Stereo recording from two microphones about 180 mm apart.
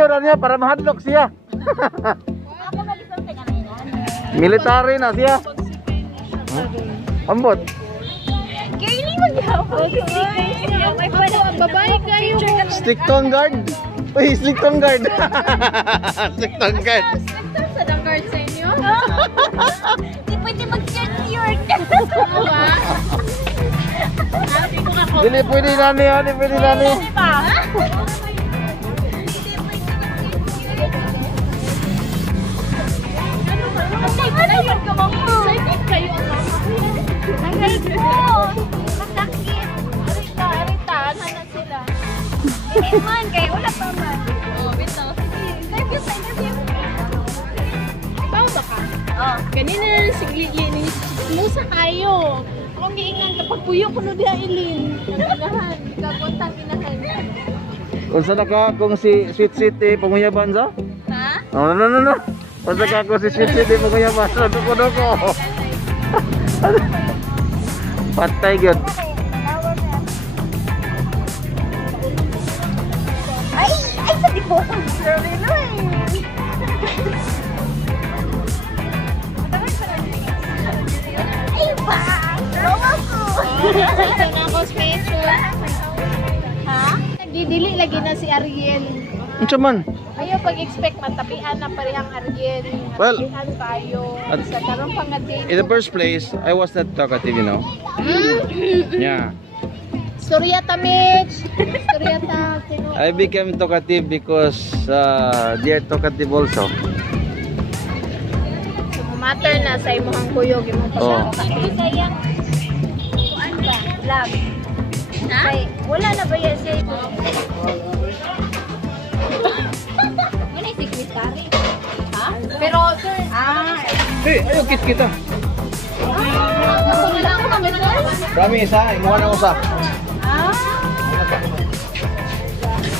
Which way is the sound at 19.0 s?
25° right (ahead or behind).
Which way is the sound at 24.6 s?
70° right (ahead or behind).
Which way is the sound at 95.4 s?
65° right (ahead or behind).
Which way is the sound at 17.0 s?
60° right (ahead or behind).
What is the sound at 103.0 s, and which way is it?
Speech, 40° right (ahead or behind).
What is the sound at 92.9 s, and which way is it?
Speech, 20° right (ahead or behind).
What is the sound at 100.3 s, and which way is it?
Speech, 20° left (ahead or behind).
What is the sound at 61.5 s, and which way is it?
Speech, 15° right (ahead or behind).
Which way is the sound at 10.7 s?
45° right (ahead or behind).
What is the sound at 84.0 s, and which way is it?
Speech, 35° right (ahead or behind).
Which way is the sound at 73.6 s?
15° right (ahead or behind).